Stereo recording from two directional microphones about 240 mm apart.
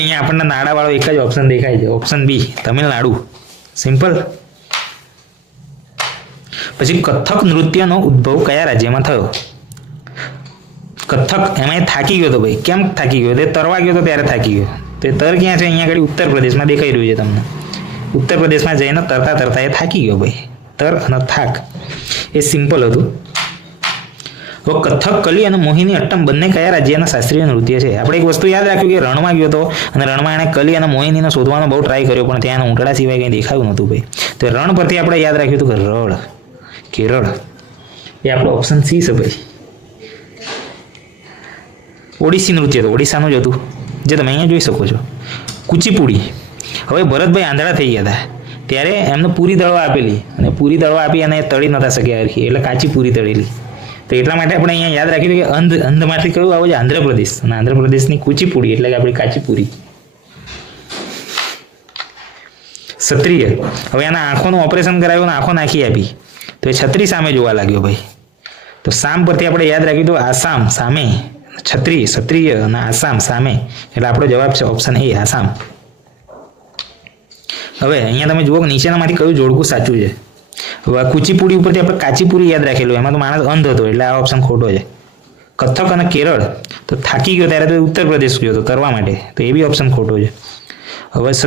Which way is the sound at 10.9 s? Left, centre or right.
Right.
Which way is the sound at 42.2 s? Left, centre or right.
Right.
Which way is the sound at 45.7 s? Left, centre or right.
Right.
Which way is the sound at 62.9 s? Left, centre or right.
Right.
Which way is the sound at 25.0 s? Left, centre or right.
Right.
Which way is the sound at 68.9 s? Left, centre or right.
Right.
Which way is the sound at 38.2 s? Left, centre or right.
Right.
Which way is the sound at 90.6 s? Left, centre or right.
Right.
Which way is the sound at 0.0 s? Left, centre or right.
Right.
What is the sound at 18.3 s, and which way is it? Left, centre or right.
Speech, right.